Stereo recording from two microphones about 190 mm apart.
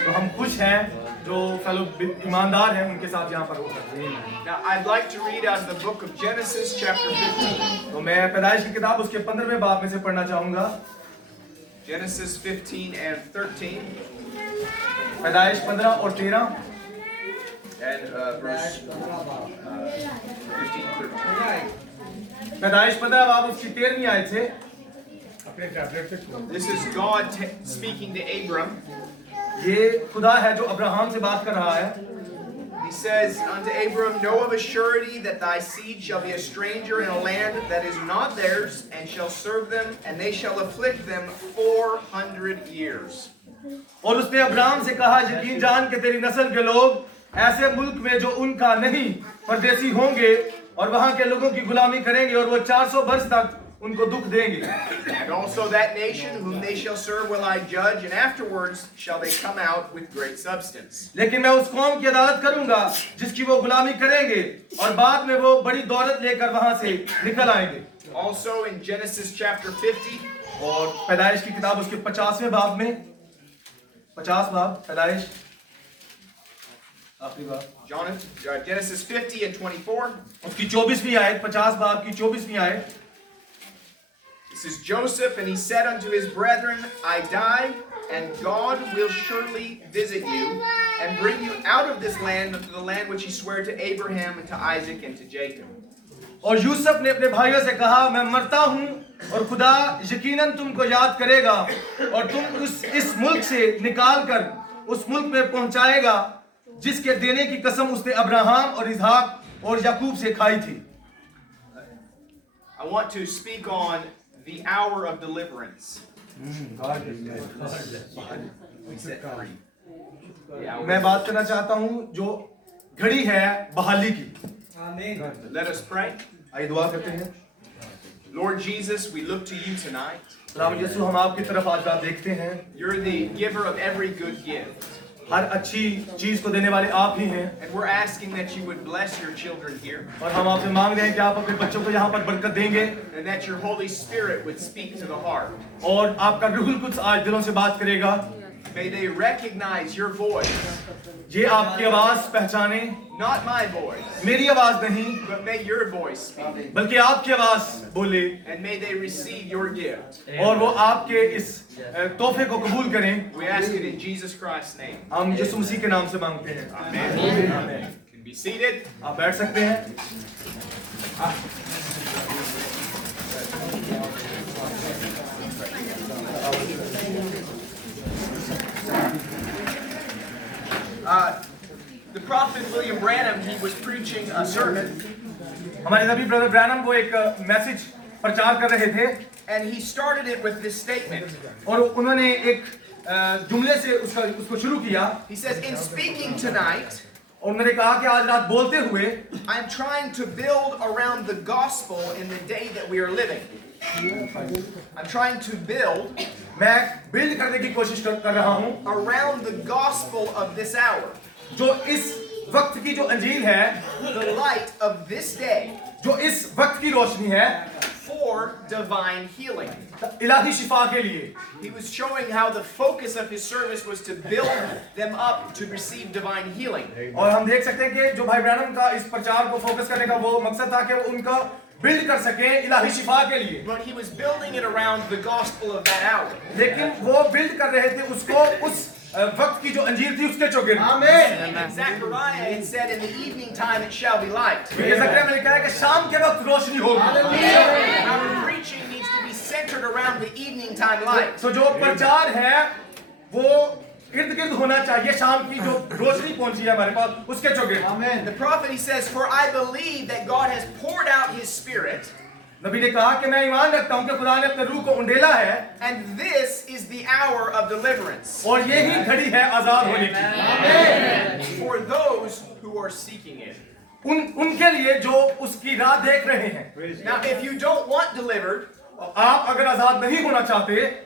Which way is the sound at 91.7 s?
5° right (ahead or behind).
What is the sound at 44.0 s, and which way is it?
A man's voice, 5° left (ahead or behind).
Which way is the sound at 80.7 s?
5° left (ahead or behind).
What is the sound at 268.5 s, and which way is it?
A man's voice, 10° left (ahead or behind).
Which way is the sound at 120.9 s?
5° left (ahead or behind).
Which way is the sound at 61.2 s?
5° left (ahead or behind).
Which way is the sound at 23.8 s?
10° left (ahead or behind).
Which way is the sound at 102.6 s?
5° left (ahead or behind).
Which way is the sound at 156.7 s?
5° left (ahead or behind).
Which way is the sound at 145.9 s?
5° left (ahead or behind).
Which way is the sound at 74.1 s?
5° left (ahead or behind).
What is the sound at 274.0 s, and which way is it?
A man's voice, 10° left (ahead or behind).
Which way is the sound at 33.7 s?
Centre (ahead or behind).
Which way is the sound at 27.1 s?
Centre (ahead or behind).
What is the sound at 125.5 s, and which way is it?
A man's voice, 5° right (ahead or behind).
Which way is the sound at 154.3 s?
5° left (ahead or behind).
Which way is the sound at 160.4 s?
5° left (ahead or behind).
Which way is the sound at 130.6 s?
10° left (ahead or behind).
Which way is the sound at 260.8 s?
Centre (ahead or behind).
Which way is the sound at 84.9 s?
Centre (ahead or behind).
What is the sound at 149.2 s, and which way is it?
A man's voice, 5° right (ahead or behind).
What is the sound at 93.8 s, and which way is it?
A man's voice, 5° right (ahead or behind).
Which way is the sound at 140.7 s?
5° left (ahead or behind).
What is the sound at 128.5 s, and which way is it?
A man's voice, 5° right (ahead or behind).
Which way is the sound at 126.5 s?
5° left (ahead or behind).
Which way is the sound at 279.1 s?
10° left (ahead or behind).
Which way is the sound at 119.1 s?
5° right (ahead or behind).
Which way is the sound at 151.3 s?
5° left (ahead or behind).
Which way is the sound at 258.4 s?
Centre (ahead or behind).